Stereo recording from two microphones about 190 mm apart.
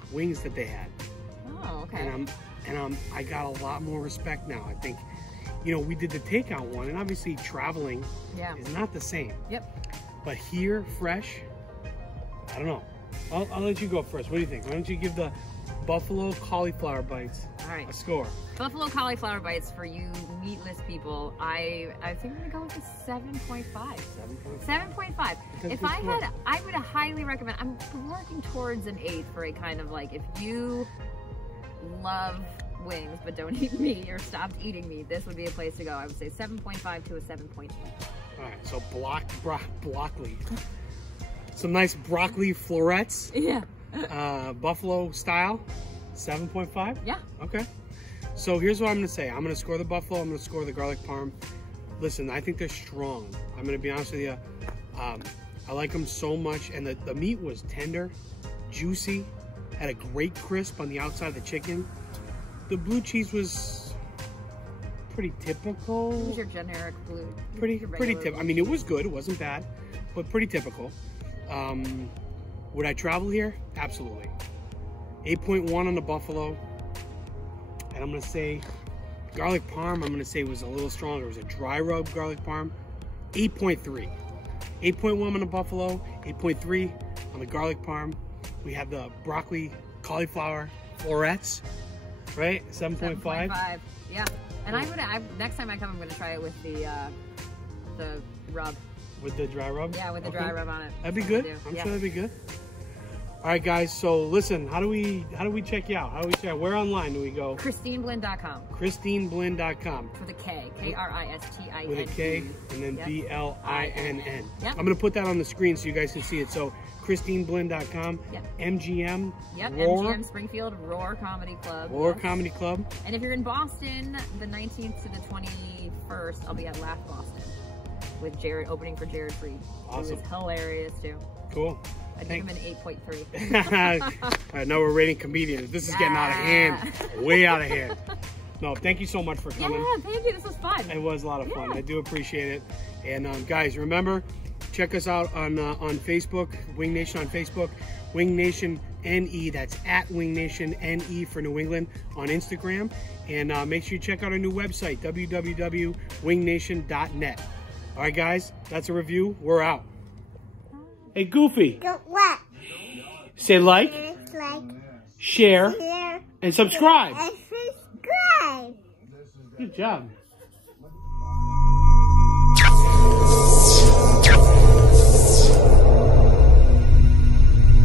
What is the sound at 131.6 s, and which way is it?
Speech, centre (ahead or behind).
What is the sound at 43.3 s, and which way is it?
Speech, 15° right (ahead or behind).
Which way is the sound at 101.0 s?
Centre (ahead or behind).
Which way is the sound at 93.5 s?
15° right (ahead or behind).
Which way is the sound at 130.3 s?
15° right (ahead or behind).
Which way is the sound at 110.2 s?
15° right (ahead or behind).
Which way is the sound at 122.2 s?
Centre (ahead or behind).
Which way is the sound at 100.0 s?
20° right (ahead or behind).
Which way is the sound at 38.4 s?
Centre (ahead or behind).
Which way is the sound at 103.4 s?
Centre (ahead or behind).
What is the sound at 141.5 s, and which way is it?
Speech, 15° right (ahead or behind).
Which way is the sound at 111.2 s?
15° right (ahead or behind).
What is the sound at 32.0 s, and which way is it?
Speech, 10° right (ahead or behind).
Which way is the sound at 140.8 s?
Centre (ahead or behind).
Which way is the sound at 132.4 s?
15° right (ahead or behind).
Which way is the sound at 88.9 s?
Centre (ahead or behind).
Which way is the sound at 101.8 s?
Centre (ahead or behind).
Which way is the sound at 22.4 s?
5° right (ahead or behind).